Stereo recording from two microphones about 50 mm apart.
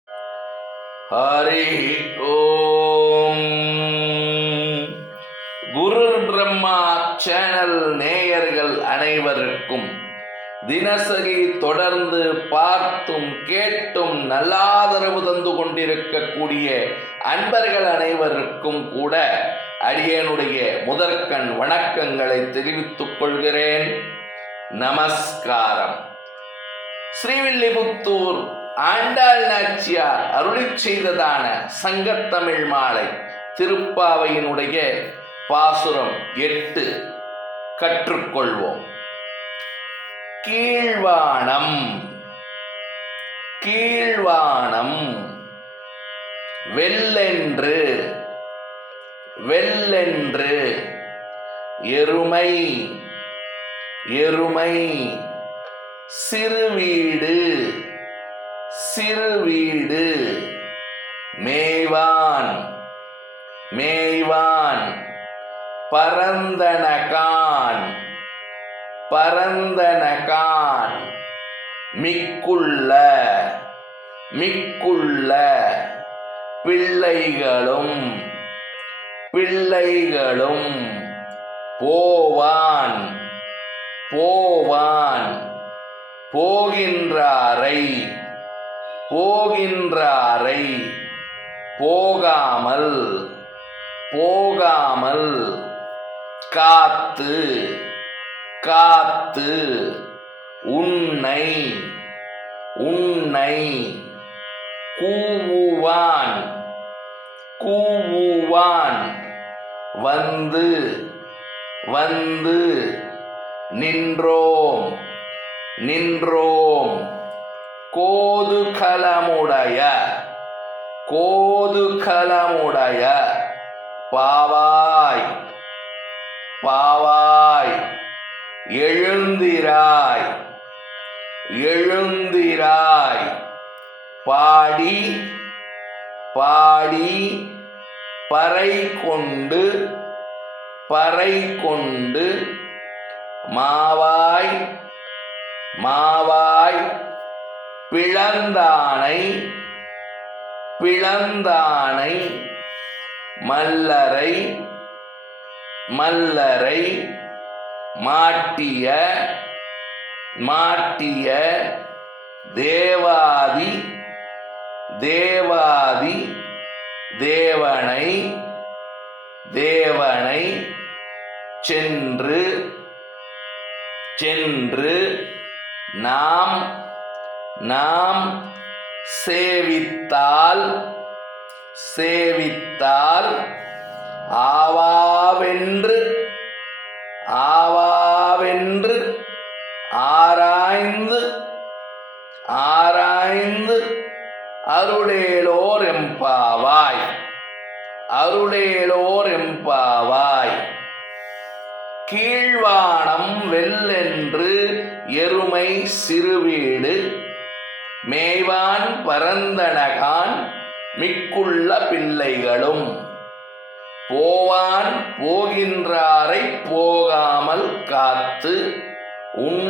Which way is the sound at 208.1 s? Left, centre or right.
Left.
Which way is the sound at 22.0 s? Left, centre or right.
Left.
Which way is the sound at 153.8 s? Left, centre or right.
Left.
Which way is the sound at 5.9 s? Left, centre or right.
Left.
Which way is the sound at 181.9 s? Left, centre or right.
Left.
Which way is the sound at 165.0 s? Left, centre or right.
Left.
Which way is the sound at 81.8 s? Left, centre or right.
Left.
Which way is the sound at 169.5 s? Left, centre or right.
Left.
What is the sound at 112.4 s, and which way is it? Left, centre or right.
Mantra, left.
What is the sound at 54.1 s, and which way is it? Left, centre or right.
Music, left.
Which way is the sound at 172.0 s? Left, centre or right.
Left.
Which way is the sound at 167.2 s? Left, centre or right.
Left.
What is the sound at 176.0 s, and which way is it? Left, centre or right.
Speech, left.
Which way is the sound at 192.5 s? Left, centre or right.
Left.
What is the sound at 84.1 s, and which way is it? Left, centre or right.
Music, left.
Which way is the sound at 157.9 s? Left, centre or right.
Left.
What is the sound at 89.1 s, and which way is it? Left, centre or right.
Music, left.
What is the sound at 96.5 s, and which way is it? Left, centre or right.
Music, left.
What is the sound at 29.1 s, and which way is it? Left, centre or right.
Music, left.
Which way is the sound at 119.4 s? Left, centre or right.
Left.